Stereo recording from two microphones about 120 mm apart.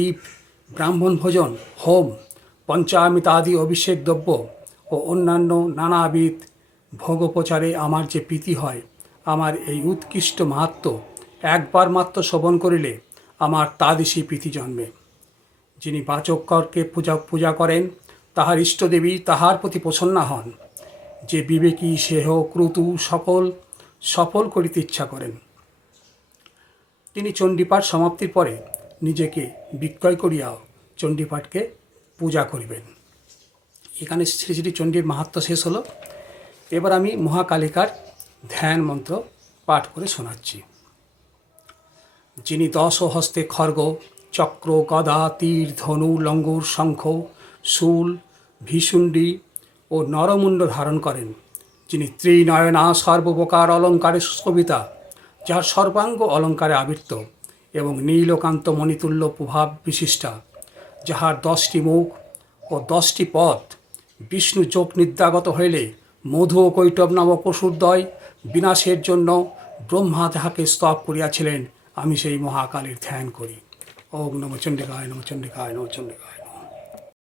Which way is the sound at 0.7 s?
15° right (ahead or behind).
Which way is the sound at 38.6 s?
15° right (ahead or behind).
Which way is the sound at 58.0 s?
15° right (ahead or behind).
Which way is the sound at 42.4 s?
20° right (ahead or behind).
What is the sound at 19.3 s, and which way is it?
Speech, 15° right (ahead or behind).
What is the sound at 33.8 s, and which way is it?
Speech, 20° right (ahead or behind).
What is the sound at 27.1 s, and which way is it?
Speech, 15° right (ahead or behind).